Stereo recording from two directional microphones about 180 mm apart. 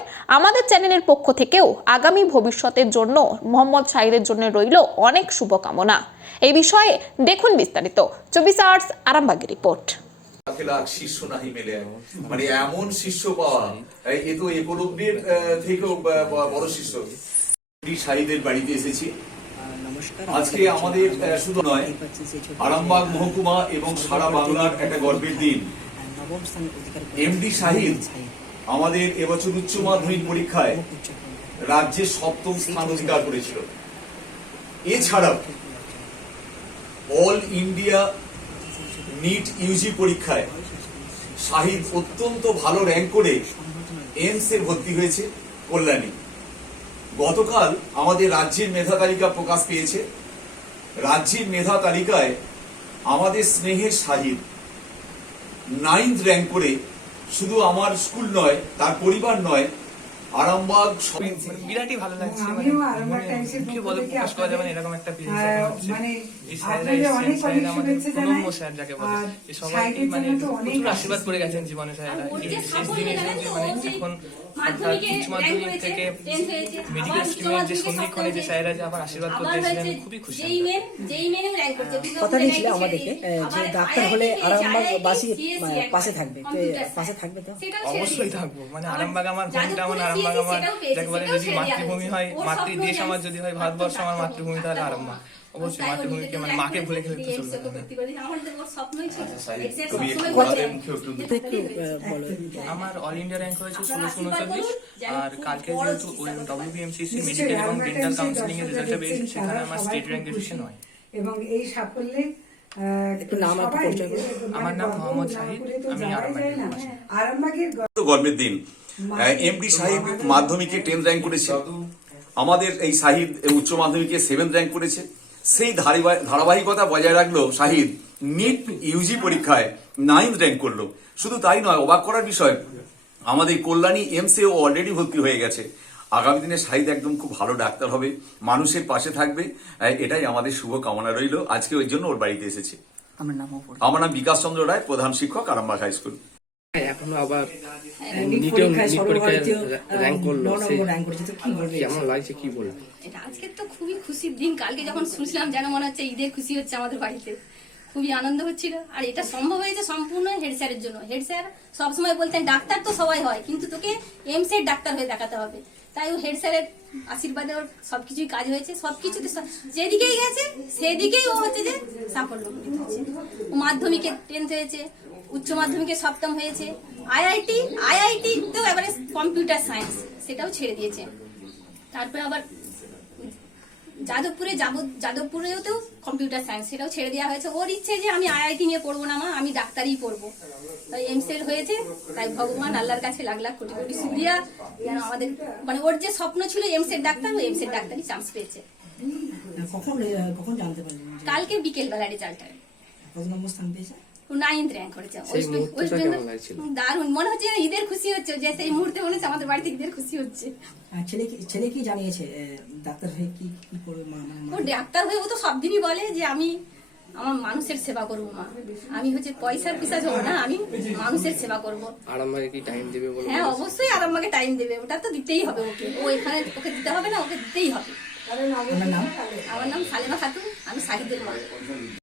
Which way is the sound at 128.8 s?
10° right (ahead or behind).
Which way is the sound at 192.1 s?
5° right (ahead or behind).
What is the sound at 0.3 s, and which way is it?
A woman's voice, 10° right (ahead or behind).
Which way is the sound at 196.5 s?
5° right (ahead or behind).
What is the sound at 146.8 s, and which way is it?
A man's voice, 60° left (ahead or behind).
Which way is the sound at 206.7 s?
5° right (ahead or behind).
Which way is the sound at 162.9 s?
Centre (ahead or behind).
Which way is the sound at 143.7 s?
10° right (ahead or behind).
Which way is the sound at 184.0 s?
Centre (ahead or behind).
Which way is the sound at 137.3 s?
10° right (ahead or behind).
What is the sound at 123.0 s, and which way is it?
Speech, 15° right (ahead or behind).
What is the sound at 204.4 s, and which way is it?
A woman's voice, 5° right (ahead or behind).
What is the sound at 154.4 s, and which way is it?
A woman's voice, centre (ahead or behind).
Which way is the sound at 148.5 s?
55° left (ahead or behind).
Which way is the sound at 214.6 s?
Centre (ahead or behind).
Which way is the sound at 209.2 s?
15° right (ahead or behind).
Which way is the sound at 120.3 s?
15° right (ahead or behind).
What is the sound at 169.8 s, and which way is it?
A woman's voice, 5° right (ahead or behind).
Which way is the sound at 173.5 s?
Centre (ahead or behind).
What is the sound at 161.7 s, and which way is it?
Speech, 5° right (ahead or behind).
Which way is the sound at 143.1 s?
25° right (ahead or behind).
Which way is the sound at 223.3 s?
5° right (ahead or behind).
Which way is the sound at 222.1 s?
45° left (ahead or behind).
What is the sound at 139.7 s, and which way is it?
Speech, 10° right (ahead or behind).